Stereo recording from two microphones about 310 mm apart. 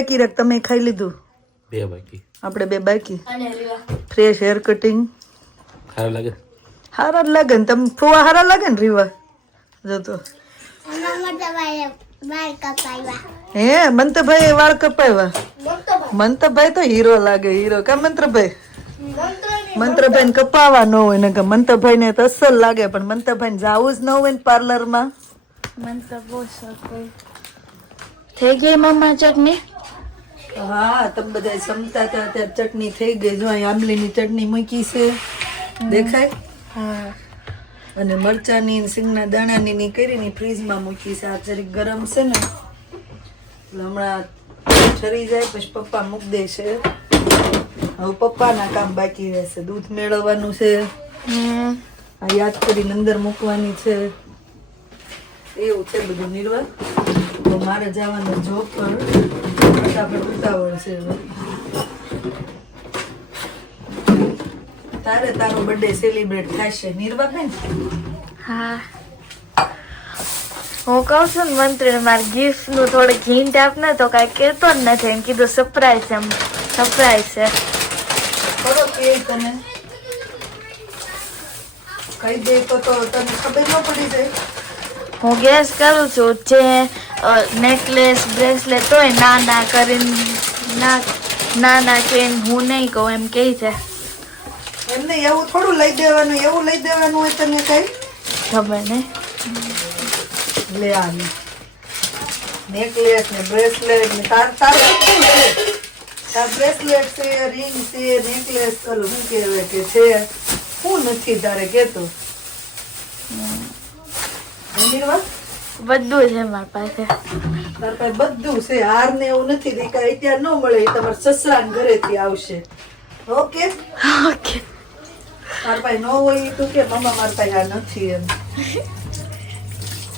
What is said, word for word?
કિરક તમે ખાઈ લીધું? બે બાકી. આપણે બે બાકી. ફ્રેશ હેર કટિંગ સારા લાગે? સારા લાગે ને તમે ફોવા સારા લાગે ને રીવા જો તો. હે મંતભાઈ વાળ કપાવ્યા? મંતભાઈ તો હીરો લાગે, હીરો કા મંત્રભાઈ? મંત્રભાઈ ને કપાવા ન હોય ને કે મંતભાઈ ને તો અસલ લાગે, પણ મંતભાઈ ને જાવું જ ન હોય ને પાર્લર માં. થઈ ગઈ મમ્મા ચટણી? હા તમે બધા સમતા હતા ત્યારે ચટણી થઈ ગઈ. જો અહીં આંબલી ની ચટણી મૂકી છે દેખાય? હા. અને મરચાની સિંગના દાણાની ની કરીને ફ્રીજમાં મૂકી છે. આ જરીક ગરમ છે ને એટલે હમણાં ઠરી જાય પછી પપ્પા મૂકી દેશે. હવે પપ્પાના કામ બાકી રહેશે. દૂધ મેળવવાનું છે, આ યાદ કરીને અંદર મૂકવાની છે, એવું છે બધું નિર્વા. તો મારે જવાનું જોબ પર ફટાફટ ઉતાવળ છે. તારે તારો બર્થડે સેલિબ્રેટ થશે નિર્વા બેન? હા હું કહું છું ને મંત્રી મારે ગિફ્ટ નું થોડીક હિન્ટ આપને તો કઈ કેતો જ નથી. એમ કીધું સરપ્રાઈઝ છે, એમ સરપ્રાઈઝ છે. કરો કે તને કઈ દે તો તને ખબર ન પડી જાય. હું ગેસ કરું છું જે નેકલેસ બ્રેસલેટ હોય ના ના કરીને ના ના ના કે હું નહીં કહું એમ કે છે. એમને એવું થોડું લઈ દેવાનું, એવું લઈ દેવાનું હોય તને કઈ ખબર નહીં. લે આ નેકલેસ ને બ્રેસલેટ ને તાર તાર તાર બ્રેસલેટ છે, રિંગ છે, નેકલેસ ચાલો શું કહેવાય કે છે હું નથી તારે કેતો બધું છે મારી પાસે. તાર પાસે બધું છે, હાર ને એવું નથી દેખાય ત્યાં ન મળે, તમારા સસરા ઘરેથી આવશે. Okay okay. તાર પાસે ન હોય તું કે મમ્મા મારા પાસે આ નથી એમ.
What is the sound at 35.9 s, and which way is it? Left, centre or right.
Speech, right.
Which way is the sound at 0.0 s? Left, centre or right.
Centre.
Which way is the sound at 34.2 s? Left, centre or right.
Centre.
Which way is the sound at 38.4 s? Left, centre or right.
Right.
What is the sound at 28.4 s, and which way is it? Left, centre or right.
Speech, centre.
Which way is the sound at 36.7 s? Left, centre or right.
Centre.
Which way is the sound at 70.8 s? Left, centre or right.
Centre.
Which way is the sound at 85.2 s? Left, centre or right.
Centre.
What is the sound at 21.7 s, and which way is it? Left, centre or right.
Speech, centre.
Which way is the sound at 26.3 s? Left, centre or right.
Centre.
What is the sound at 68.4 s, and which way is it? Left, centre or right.
Speech, centre.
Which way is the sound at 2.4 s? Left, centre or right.
Centre.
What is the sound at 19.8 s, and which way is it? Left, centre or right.
A woman's voice, centre.